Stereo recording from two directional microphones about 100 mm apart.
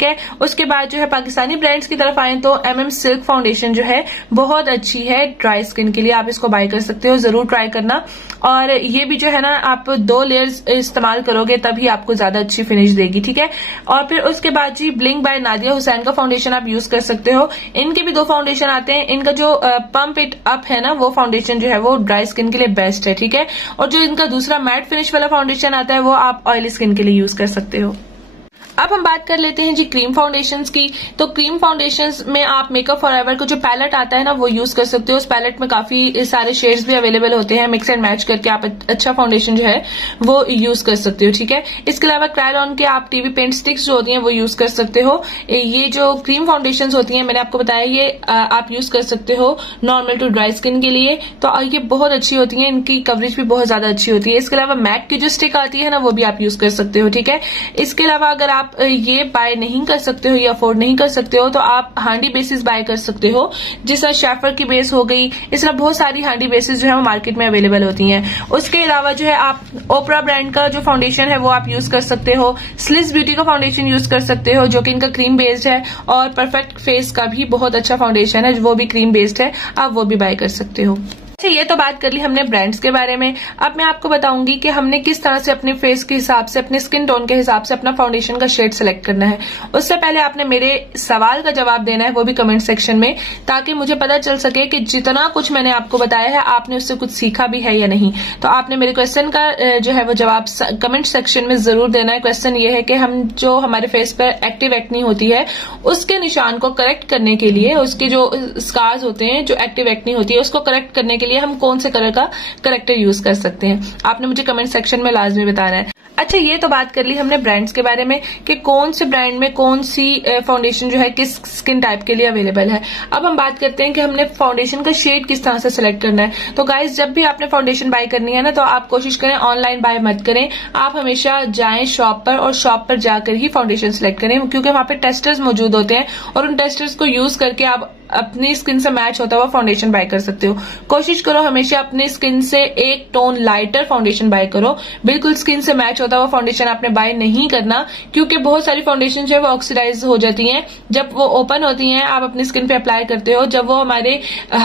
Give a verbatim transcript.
है। उसके बाद जो है पाकिस्तानी ब्रांड्स की तरफ आए तो एम एम सिल्क फाउंडेशन जो है बहुत अच्छी है ड्राई स्किन के लिए, आप इसको बाय कर सकते हो, जरूर ट्राई करना। और ये भी जो है ना आप दो लेयर्स इस्तेमाल करोगे तभी आपको ज्यादा अच्छी फिनिश देगी, ठीक है। और फिर उसके बाद जी ब्लिंक बाय नादिया हुसैन का फाउंडेशन आप यूज कर सकते हो। इनके भी दो फाउंडेशन आते हैं, इनका जो पंप इट अप है ना वो फाउंडेशन जो है वो ड्राई स्किन के लिए बेस्ट है, ठीक है। और जो इनका दूसरा मैट फिनिश वाला फाउंडेशन आता है वो आप ऑयली स्किन के लिए यूज कर सकते हो। अब हम बात कर लेते हैं जी क्रीम फाउंडेशंस की। तो क्रीम फाउंडेशंस में आप मेकअप फॉरएवर का जो पैलेट आता है ना वो यूज कर सकते हो। उस पैलेट में काफी सारे शेड्स भी अवेलेबल होते हैं, मिक्स एंड मैच करके आप अच्छा फाउंडेशन जो है वो यूज कर सकते हो, ठीक है। इसके अलावा क्रायलॉन के आप टीवी पेंट स्टिक्स जो होती हैं वो यूज कर सकते हो। ये जो क्रीम फाउंडेशंस होती हैं मैंने आपको बताया ये आप यूज कर सकते हो नॉर्मल टू ड्राई स्किन के लिए, तो ये बहुत अच्छी होती है, इनकी कवरेज भी बहुत ज्यादा अच्छी होती है। इसके अलावा मैक की जो स्टिक आती है ना वो भी आप यूज कर सकते हो, ठीक है। इसके अलावा अगर आप ये बाय नहीं कर सकते हो या अफोर्ड नहीं कर सकते हो तो आप हांडी बेसिस बाय कर सकते हो, जिसमें शेफर की बेस हो गई, इस तरह बहुत सारी हांडी बेसिस जो है वो मार्केट में अवेलेबल होती हैं। उसके अलावा जो है आप ओपरा ब्रांड का जो फाउंडेशन है वो आप यूज कर सकते हो, स्लिस ब्यूटी का फाउंडेशन यूज कर सकते हो जो कि इनका क्रीम बेस्ड है, और परफेक्ट फेस का भी बहुत अच्छा फाउंडेशन है वो भी क्रीम बेस्ड है, आप वो भी बाय कर सकते हो। अच्छा, ये तो बात कर ली हमने ब्रांड्स के बारे में। अब मैं आपको बताऊंगी कि हमने किस तरह से अपने फेस के हिसाब से, अपने स्किन टोन के हिसाब से अपना फाउंडेशन का शेड सेलेक्ट करना है। उससे पहले आपने मेरे सवाल का जवाब देना है, वो भी कमेंट सेक्शन में, ताकि मुझे पता चल सके कि जितना कुछ मैंने आपको बताया है आपने उससे कुछ सीखा भी है या नहीं। तो आपने मेरे क्वेश्चन का जो है वो जवाब कमेंट सेक्शन में जरूर देना है। क्वेश्चन ये है कि हम जो हमारे फेस पर एक्टिव एक्नी होती है उसके निशान को करेक्ट करने के लिए, उसके जो स्कार्स होते हैं, जो एक्टिव एक्नी होती है उसको करेक्ट करने के लिए हम कौन से कलर का करेक्टर यूज कर सकते हैं, आपने मुझे कमेंट सेक्शन में लाजमी बताना है। अच्छा, ये तो बात कर ली हमने ब्रांड्स के बारे में कि कौन से ब्रांड में कौन सी फाउंडेशन जो है किस स्किन टाइप के लिए अवेलेबल है। अब हम बात करते हैं कि हमने फाउंडेशन का शेड किस तरह से सिलेक्ट करना है। तो गाइज, जब भी आपने फाउंडेशन बाय करनी है ना तो आप कोशिश करें ऑनलाइन बाय मत करें, आप हमेशा जाएं शॉप पर और शॉप पर जाकर ही फाउंडेशन सिलेक्ट करें, क्योंकि वहां पे टेस्टर्स मौजूद होते हैं और उन टेस्टर्स को यूज करके आप अपनी स्किन से मैच होता हुआ फाउंडेशन बाय कर सकते हो। कोशिश करो हमेशा अपनी स्किन से एक टोन लाइटर फाउंडेशन बाय करो, बिल्कुल स्किन से मैच होता हुआ फाउंडेशन आपने बाय नहीं करना, क्योंकि बहुत सारी फाउंडेशन जो है वो ऑक्सीडाइज हो जाती हैं। जब वो ओपन होती हैं आप अपनी स्किन पे अप्लाई करते हो, जब वो हमारे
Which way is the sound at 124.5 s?
30° right (ahead or behind).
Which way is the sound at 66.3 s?
30° right (ahead or behind).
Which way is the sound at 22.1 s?
30° right (ahead or behind).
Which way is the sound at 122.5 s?
40° right (ahead or behind).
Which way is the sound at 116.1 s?
25° right (ahead or behind).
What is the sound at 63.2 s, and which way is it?
Speech, 55° right (ahead or behind).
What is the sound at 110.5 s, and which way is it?
A woman's voice, 50° right (ahead or behind).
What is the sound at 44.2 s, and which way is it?
Speech, 40° right (ahead or behind).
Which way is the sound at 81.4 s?
20° right (ahead or behind).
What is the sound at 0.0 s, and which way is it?
A woman's voice, 25° right (ahead or behind).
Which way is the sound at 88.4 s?
35° right (ahead or behind).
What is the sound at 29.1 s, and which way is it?
Speech, 35° right (ahead or behind).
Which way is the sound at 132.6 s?
40° right (ahead or behind).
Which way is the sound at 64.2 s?
30° right (ahead or behind).